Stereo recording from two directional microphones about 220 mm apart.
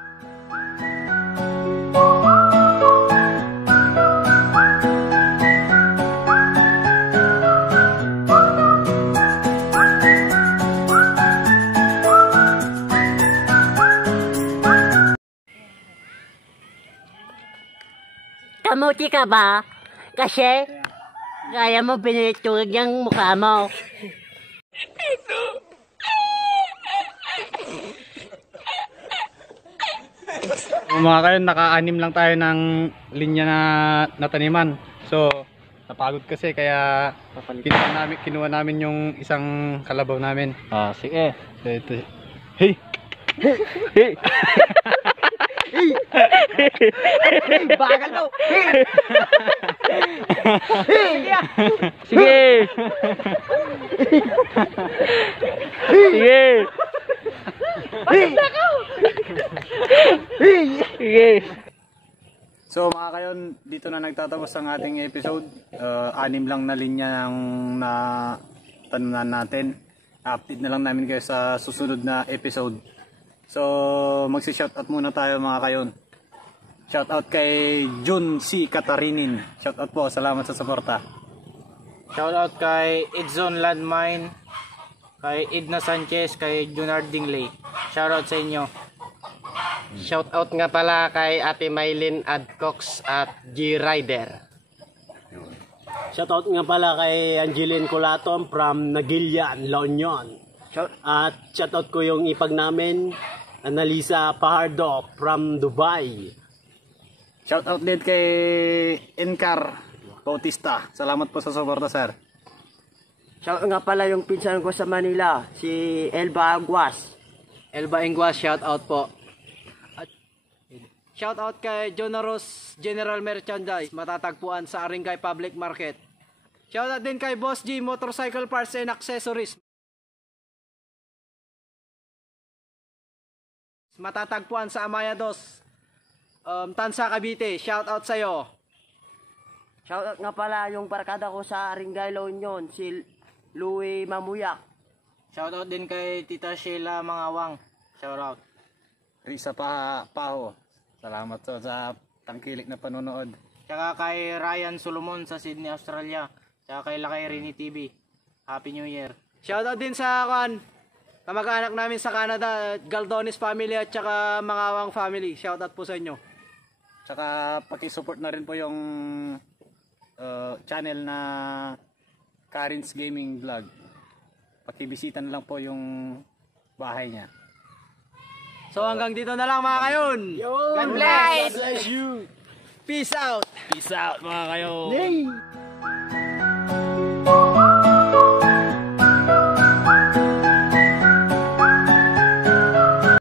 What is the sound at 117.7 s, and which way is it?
Speech, 5° left (ahead or behind).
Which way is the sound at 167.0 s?
15° left (ahead or behind).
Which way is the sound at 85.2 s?
15° right (ahead or behind).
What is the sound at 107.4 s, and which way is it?
Speech, 15° left (ahead or behind).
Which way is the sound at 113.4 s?
5° right (ahead or behind).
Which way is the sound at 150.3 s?
15° left (ahead or behind).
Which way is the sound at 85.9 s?
15° right (ahead or behind).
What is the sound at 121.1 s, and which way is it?
Speech, 5° left (ahead or behind).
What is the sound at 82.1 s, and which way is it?
Speech, 15° right (ahead or behind).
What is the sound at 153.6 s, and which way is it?
Speech, 15° right (ahead or behind).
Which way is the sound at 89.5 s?
5° right (ahead or behind).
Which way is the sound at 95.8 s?
20° right (ahead or behind).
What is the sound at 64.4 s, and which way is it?
A man's voice, 15° left (ahead or behind).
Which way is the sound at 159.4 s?
Centre (ahead or behind).